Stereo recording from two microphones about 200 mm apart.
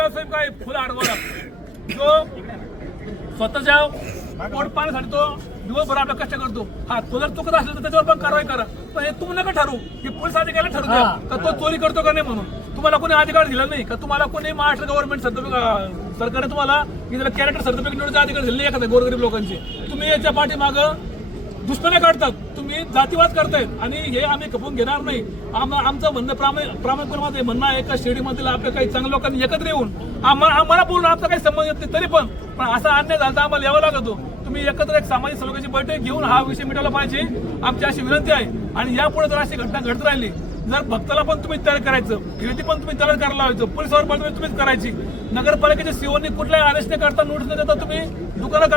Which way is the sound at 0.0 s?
10° left (ahead or behind).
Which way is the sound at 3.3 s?
Centre (ahead or behind).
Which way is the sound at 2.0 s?
Centre (ahead or behind).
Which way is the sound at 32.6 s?
5° left (ahead or behind).